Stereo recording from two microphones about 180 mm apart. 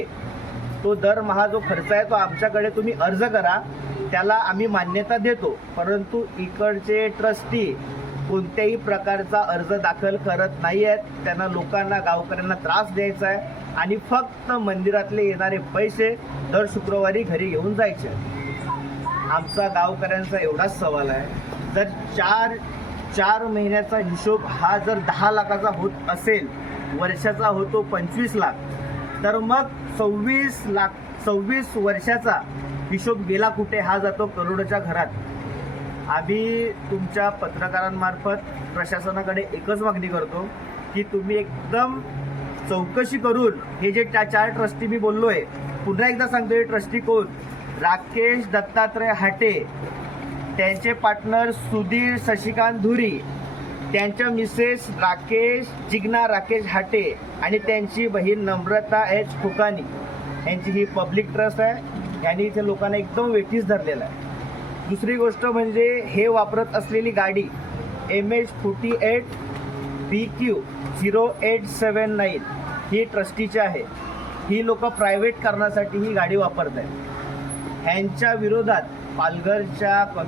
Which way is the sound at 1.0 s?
10° right (ahead or behind).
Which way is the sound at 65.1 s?
10° right (ahead or behind).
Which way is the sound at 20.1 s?
10° right (ahead or behind).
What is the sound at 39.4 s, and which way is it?
A man's voice, 15° right (ahead or behind).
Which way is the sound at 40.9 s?
15° right (ahead or behind).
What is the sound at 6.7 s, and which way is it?
Speech, 15° right (ahead or behind).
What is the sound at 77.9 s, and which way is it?
Speech, 20° right (ahead or behind).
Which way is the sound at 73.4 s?
10° right (ahead or behind).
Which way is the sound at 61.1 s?
10° right (ahead or behind).